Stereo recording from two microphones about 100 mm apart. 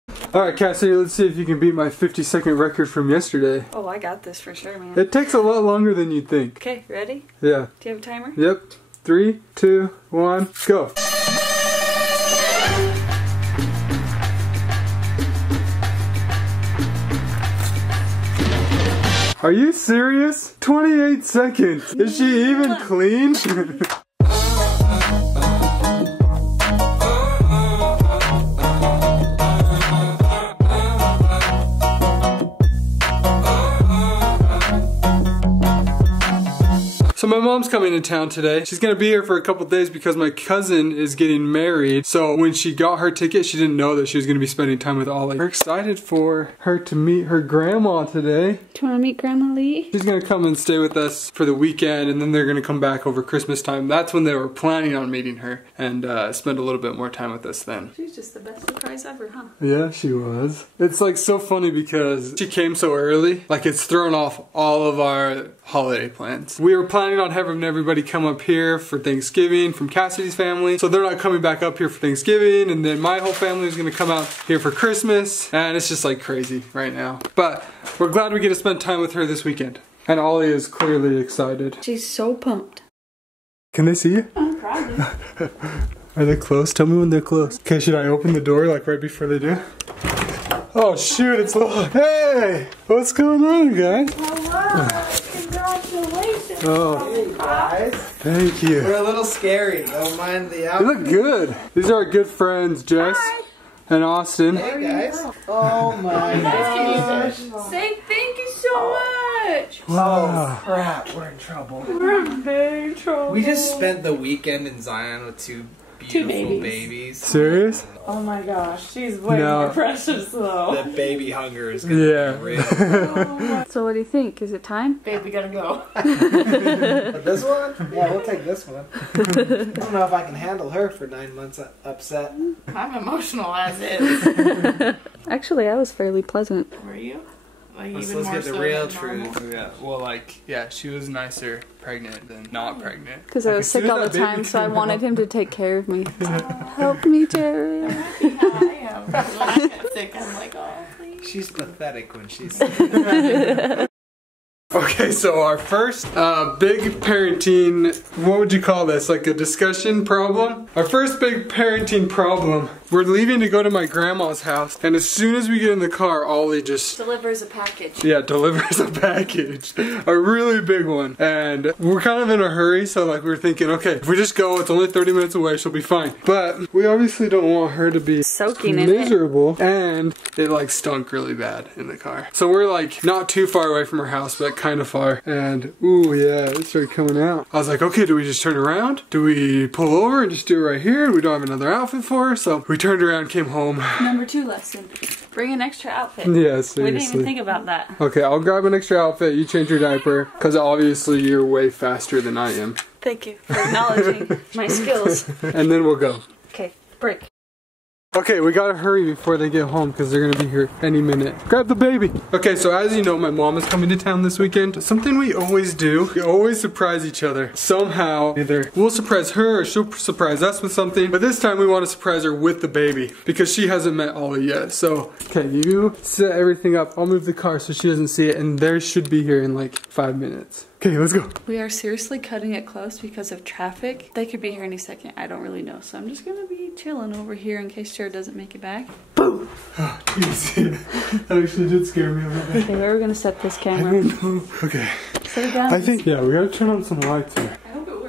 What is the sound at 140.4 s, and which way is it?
Speech, 5° right (ahead or behind).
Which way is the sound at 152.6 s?
15° left (ahead or behind).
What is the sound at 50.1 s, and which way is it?
Speech, 65° left (ahead or behind).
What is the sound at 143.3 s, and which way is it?
A woman's voice, 55° left (ahead or behind).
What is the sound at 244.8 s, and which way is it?
Speech, centre (ahead or behind).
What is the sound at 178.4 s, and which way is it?
Speech, 10° right (ahead or behind).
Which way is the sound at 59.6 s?
35° left (ahead or behind).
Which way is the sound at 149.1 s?
20° left (ahead or behind).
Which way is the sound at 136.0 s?
35° left (ahead or behind).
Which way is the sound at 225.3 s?
25° left (ahead or behind).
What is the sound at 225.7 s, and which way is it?
Speech, 15° left (ahead or behind).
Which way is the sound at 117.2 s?
15° right (ahead or behind).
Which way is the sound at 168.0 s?
10° right (ahead or behind).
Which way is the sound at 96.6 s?
30° left (ahead or behind).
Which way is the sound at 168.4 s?
5° left (ahead or behind).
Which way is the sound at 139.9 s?
20° right (ahead or behind).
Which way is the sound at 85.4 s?
10° left (ahead or behind).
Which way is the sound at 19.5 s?
10° right (ahead or behind).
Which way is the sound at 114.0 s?
20° right (ahead or behind).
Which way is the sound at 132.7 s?
10° right (ahead or behind).